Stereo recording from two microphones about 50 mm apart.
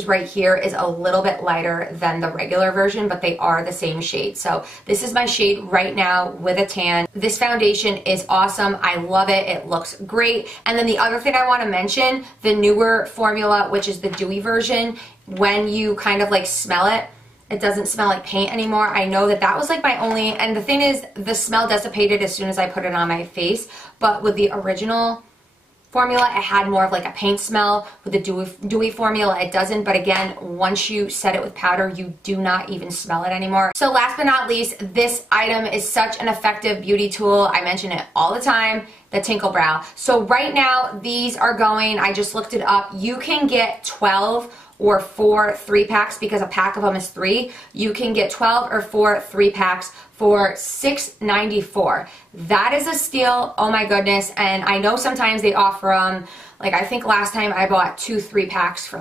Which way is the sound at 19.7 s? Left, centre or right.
Centre.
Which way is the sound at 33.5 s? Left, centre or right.
Centre.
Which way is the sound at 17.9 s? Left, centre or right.
Right.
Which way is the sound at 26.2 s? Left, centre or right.
Centre.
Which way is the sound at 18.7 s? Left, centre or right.
Centre.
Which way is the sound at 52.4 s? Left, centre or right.
Centre.